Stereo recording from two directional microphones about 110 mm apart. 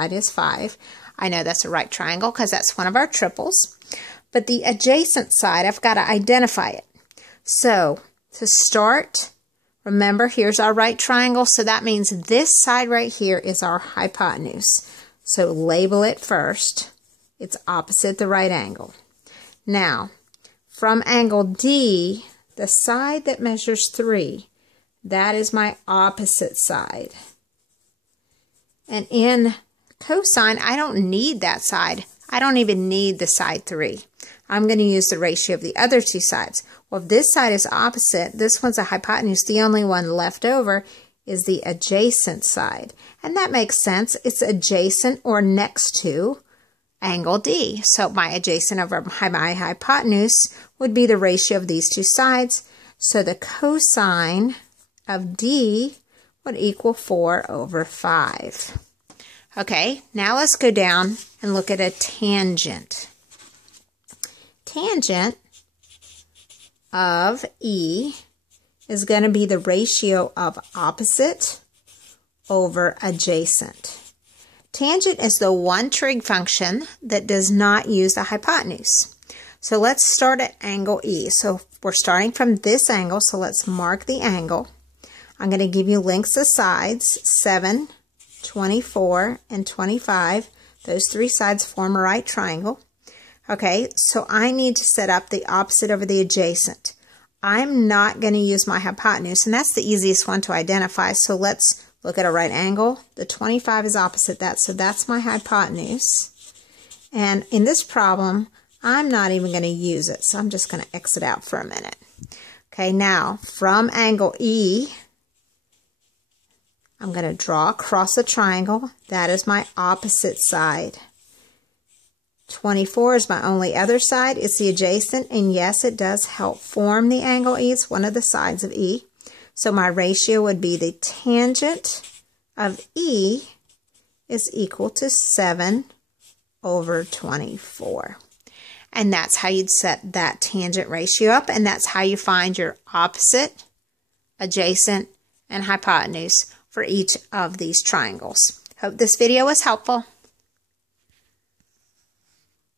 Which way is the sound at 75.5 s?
20° left (ahead or behind).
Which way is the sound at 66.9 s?
35° left (ahead or behind).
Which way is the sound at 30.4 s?
20° left (ahead or behind).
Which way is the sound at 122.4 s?
45° left (ahead or behind).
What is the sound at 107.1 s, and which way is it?
Speech, 45° left (ahead or behind).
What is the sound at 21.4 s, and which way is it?
Speech, 45° left (ahead or behind).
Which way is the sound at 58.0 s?
30° left (ahead or behind).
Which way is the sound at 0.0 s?
40° left (ahead or behind).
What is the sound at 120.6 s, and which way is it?
Speech, 35° left (ahead or behind).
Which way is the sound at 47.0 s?
20° left (ahead or behind).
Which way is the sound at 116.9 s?
40° left (ahead or behind).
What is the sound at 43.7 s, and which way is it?
Speech, 35° left (ahead or behind).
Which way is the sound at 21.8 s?
40° left (ahead or behind).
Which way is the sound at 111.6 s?
20° left (ahead or behind).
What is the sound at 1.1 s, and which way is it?
A woman's voice, 20° left (ahead or behind).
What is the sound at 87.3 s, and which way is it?
Speech, 35° left (ahead or behind).